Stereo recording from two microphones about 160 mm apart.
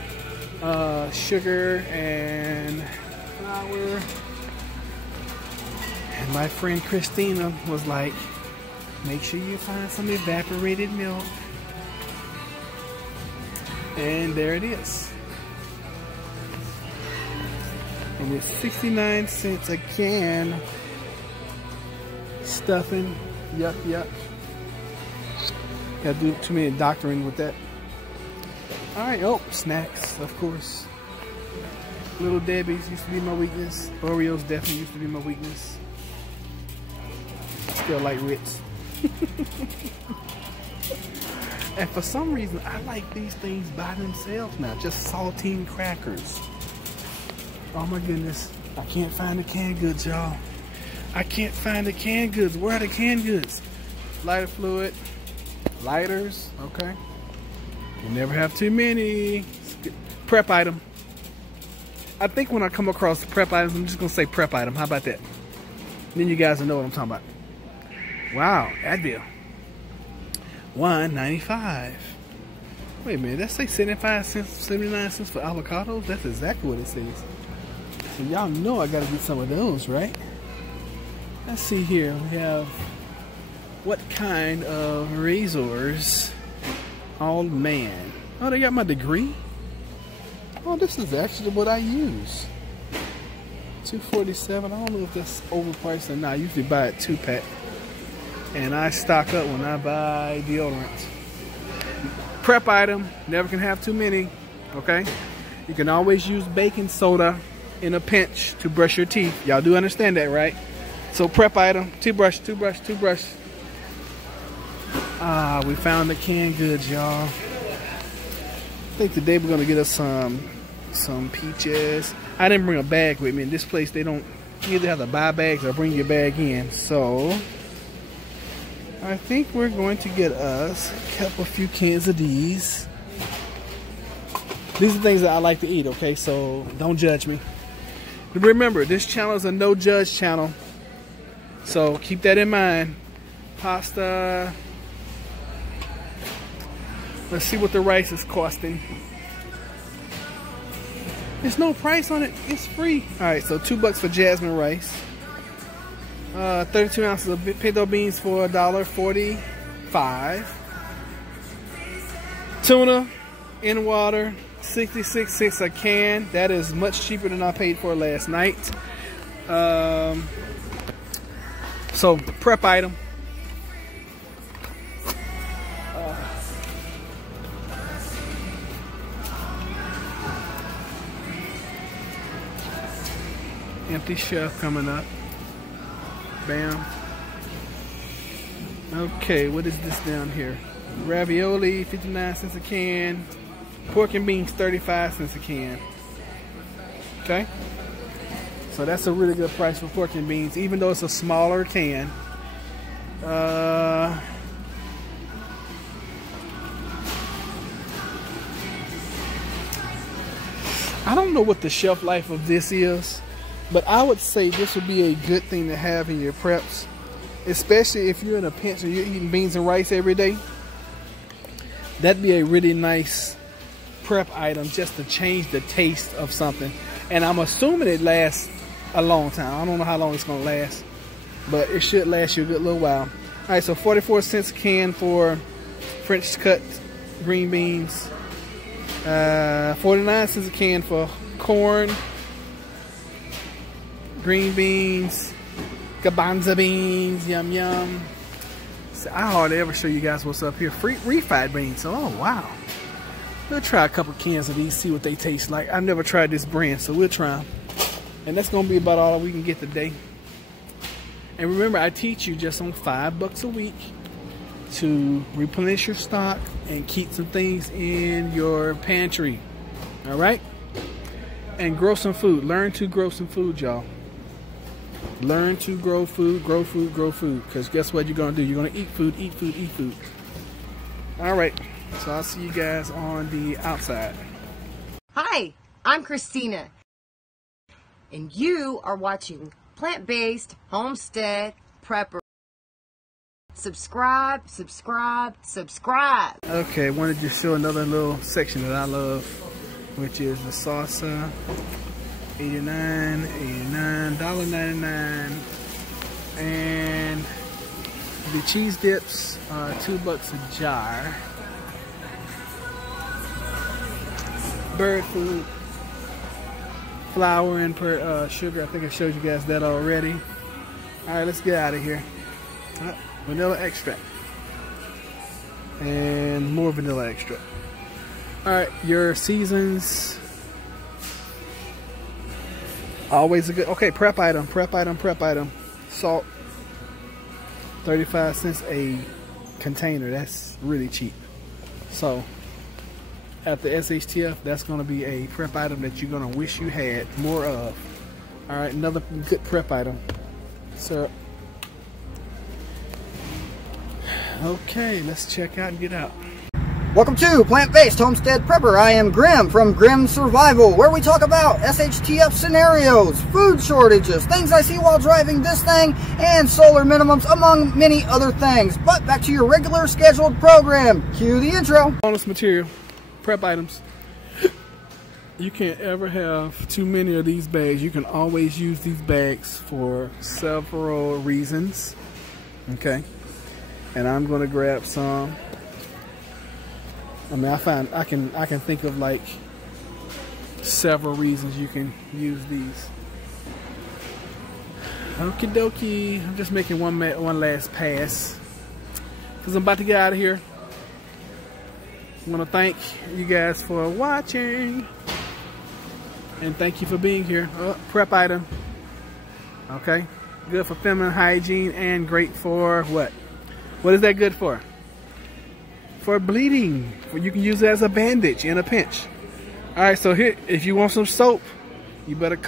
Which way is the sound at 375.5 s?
35° left (ahead or behind).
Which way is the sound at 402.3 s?
25° left (ahead or behind).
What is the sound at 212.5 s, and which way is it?
Speech, 20° left (ahead or behind).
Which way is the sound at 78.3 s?
30° left (ahead or behind).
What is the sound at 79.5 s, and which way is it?
Speech, 50° left (ahead or behind).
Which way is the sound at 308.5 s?
25° left (ahead or behind).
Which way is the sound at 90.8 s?
30° left (ahead or behind).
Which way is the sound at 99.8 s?
5° right (ahead or behind).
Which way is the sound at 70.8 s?
25° left (ahead or behind).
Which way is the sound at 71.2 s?
Centre (ahead or behind).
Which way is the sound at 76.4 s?
25° left (ahead or behind).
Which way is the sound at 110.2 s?
15° right (ahead or behind).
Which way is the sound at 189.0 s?
10° left (ahead or behind).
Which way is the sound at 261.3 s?
20° left (ahead or behind).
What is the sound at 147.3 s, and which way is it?
Speech, centre (ahead or behind).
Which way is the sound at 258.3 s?
35° left (ahead or behind).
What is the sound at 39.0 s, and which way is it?
Speech, 15° left (ahead or behind).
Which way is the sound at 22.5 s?
20° left (ahead or behind).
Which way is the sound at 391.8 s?
20° left (ahead or behind).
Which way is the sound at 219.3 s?
15° left (ahead or behind).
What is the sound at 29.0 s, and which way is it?
Speech, 20° left (ahead or behind).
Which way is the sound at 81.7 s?
30° left (ahead or behind).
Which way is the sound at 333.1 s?
15° right (ahead or behind).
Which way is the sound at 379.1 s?
30° left (ahead or behind).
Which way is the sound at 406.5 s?
35° left (ahead or behind).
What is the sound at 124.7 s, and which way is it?
Speech, 10° right (ahead or behind).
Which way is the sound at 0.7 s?
20° left (ahead or behind).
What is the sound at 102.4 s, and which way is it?
Speech, 10° left (ahead or behind).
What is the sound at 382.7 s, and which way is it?
Speech, 25° left (ahead or behind).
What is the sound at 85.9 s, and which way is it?
Speech, 35° left (ahead or behind).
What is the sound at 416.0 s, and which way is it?
Speech, 10° left (ahead or behind).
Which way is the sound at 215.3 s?
15° left (ahead or behind).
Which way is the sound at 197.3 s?
10° left (ahead or behind).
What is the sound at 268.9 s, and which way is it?
Speech, 35° left (ahead or behind).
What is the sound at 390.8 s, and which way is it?
Speech, 30° left (ahead or behind).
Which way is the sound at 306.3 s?
10° left (ahead or behind).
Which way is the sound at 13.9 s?
10° left (ahead or behind).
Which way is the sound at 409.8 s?
20° left (ahead or behind).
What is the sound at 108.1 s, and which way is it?
Speech, 15° left (ahead or behind).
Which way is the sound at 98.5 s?
10° left (ahead or behind).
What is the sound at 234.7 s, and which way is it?
Speech, 20° left (ahead or behind).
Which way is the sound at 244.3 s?
20° left (ahead or behind).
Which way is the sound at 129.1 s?
10° left (ahead or behind).